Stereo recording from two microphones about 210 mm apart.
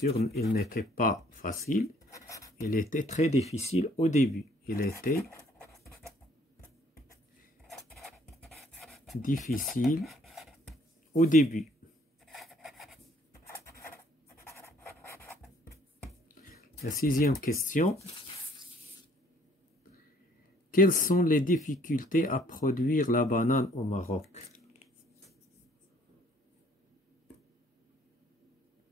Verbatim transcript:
il n'était pas facile, il était très difficile au début. Il était difficile au début. La sixième question. Quelles sont les difficultés à produire la banane au Maroc?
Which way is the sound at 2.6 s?
40° left (ahead or behind).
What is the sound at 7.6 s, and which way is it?
Filing, centre (ahead or behind).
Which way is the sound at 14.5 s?
10° left (ahead or behind).